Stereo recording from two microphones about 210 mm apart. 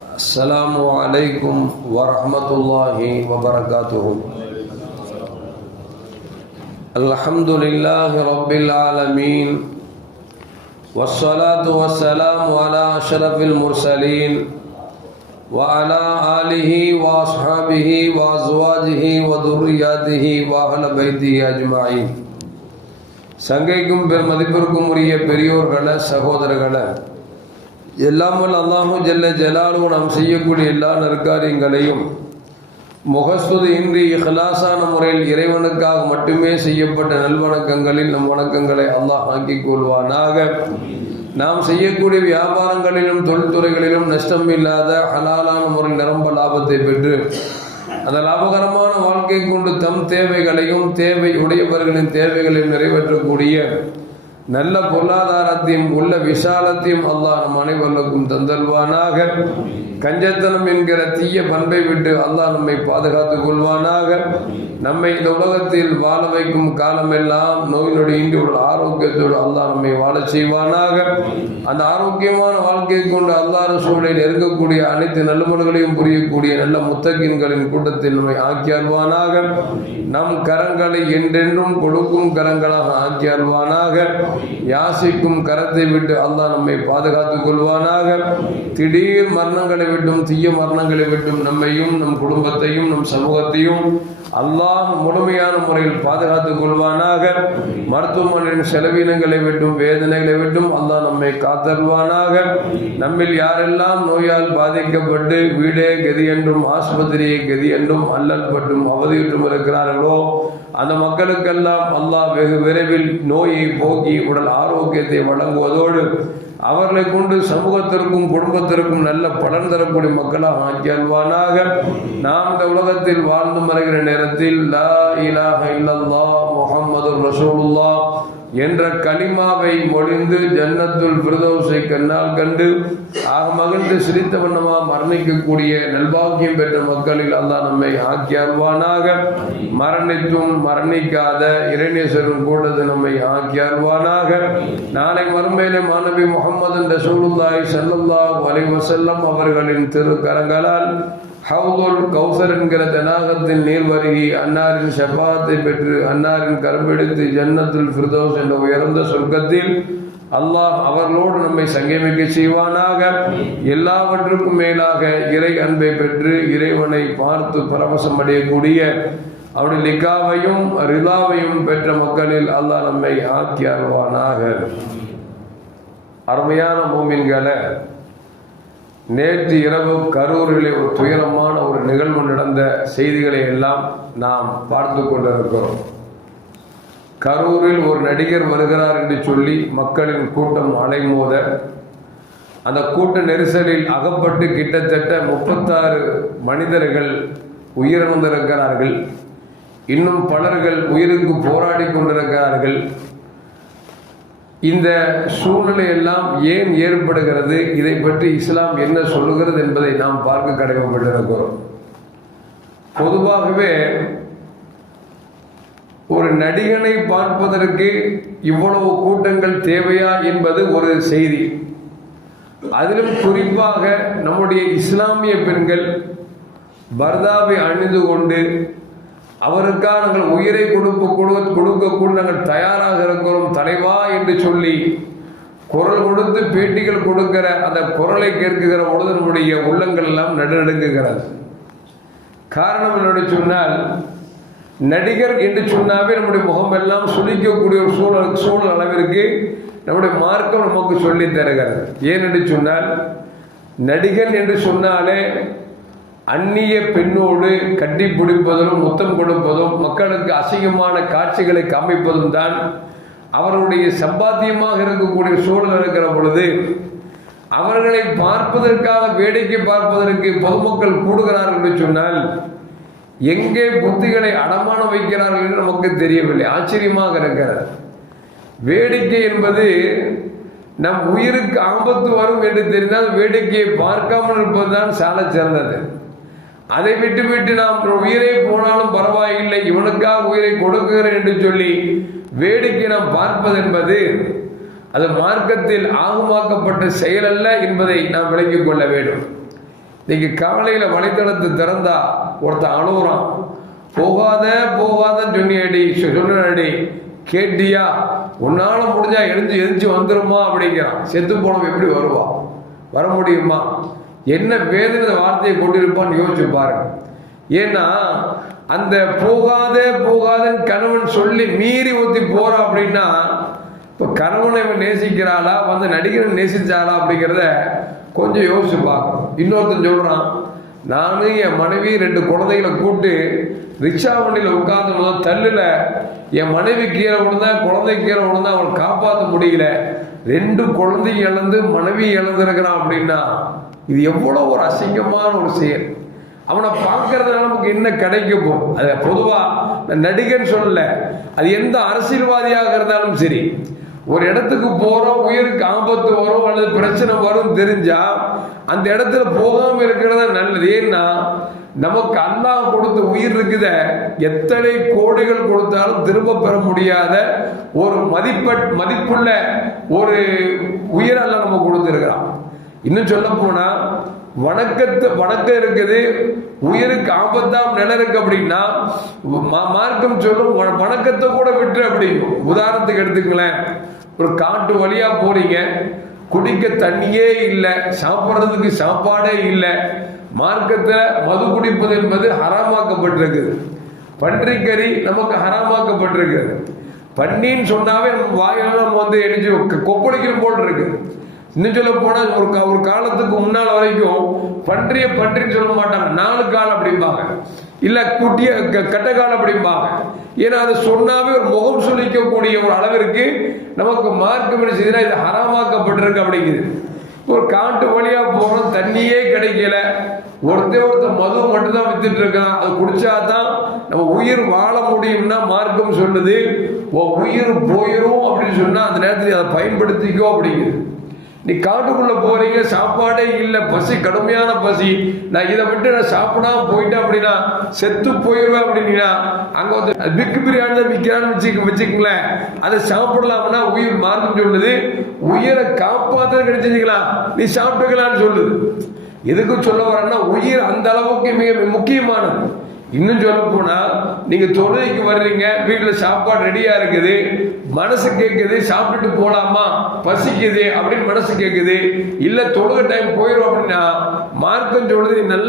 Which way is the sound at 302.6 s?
60° right (ahead or behind).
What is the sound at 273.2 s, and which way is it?
A man's voice, 55° right (ahead or behind).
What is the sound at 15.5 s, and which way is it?
Mantra, 60° right (ahead or behind).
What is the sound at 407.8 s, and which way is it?
A man's voice, 65° right (ahead or behind).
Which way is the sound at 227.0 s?
55° right (ahead or behind).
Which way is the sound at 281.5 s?
55° right (ahead or behind).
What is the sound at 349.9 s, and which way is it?
A man's voice, 55° right (ahead or behind).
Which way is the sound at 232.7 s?
60° right (ahead or behind).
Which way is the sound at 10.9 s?
60° right (ahead or behind).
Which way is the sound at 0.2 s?
60° right (ahead or behind).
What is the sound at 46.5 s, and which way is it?
A man's voice, 60° right (ahead or behind).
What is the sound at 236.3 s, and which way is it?
A man's voice, 55° right (ahead or behind).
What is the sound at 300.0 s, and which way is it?
A man's voice, 55° right (ahead or behind).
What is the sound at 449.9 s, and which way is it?
A man's voice, 55° right (ahead or behind).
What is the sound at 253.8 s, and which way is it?
A man's voice, 55° right (ahead or behind).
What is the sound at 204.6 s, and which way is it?
A man's voice, 55° right (ahead or behind).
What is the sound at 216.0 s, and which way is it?
A man's voice, 50° right (ahead or behind).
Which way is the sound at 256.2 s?
55° right (ahead or behind).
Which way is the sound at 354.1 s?
50° right (ahead or behind).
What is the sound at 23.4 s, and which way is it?
A man's voice, 60° right (ahead or behind).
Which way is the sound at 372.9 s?
60° right (ahead or behind).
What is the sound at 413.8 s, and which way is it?
A man's voice, 50° right (ahead or behind).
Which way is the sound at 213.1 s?
55° right (ahead or behind).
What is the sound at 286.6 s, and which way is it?
A man's voice, 60° right (ahead or behind).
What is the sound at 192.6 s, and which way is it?
A man's voice, 55° right (ahead or behind).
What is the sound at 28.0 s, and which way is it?
A man's voice, 60° right (ahead or behind).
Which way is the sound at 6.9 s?
60° right (ahead or behind).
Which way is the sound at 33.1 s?
60° right (ahead or behind).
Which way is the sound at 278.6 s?
60° right (ahead or behind).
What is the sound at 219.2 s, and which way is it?
A man's voice, 60° right (ahead or behind).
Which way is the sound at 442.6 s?
60° right (ahead or behind).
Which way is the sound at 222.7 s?
55° right (ahead or behind).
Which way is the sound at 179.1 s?
50° right (ahead or behind).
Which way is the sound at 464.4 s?
60° right (ahead or behind).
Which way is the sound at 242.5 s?
55° right (ahead or behind).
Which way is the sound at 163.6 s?
55° right (ahead or behind).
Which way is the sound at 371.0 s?
60° right (ahead or behind).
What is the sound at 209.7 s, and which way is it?
A man's voice, 55° right (ahead or behind).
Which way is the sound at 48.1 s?
60° right (ahead or behind).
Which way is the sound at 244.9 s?
55° right (ahead or behind).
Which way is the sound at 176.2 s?
55° right (ahead or behind).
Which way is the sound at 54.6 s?
60° right (ahead or behind).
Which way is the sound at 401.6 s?
60° right (ahead or behind).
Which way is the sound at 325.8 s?
55° right (ahead or behind).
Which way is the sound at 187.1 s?
55° right (ahead or behind).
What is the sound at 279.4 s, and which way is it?
A man's voice, 60° right (ahead or behind).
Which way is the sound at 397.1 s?
55° right (ahead or behind).